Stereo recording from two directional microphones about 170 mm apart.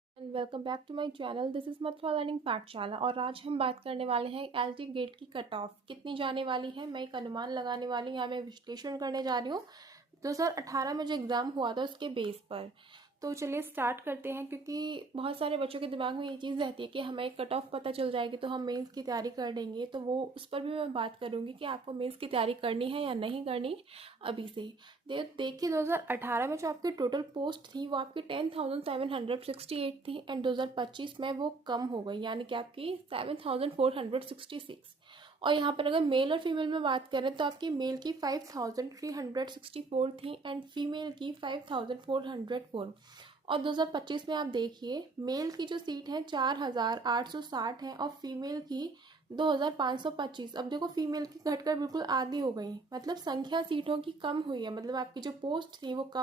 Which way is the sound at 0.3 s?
30° right (ahead or behind).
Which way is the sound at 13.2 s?
15° right (ahead or behind).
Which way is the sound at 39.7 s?
35° right (ahead or behind).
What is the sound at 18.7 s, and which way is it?
A woman's voice, 25° right (ahead or behind).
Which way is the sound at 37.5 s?
25° right (ahead or behind).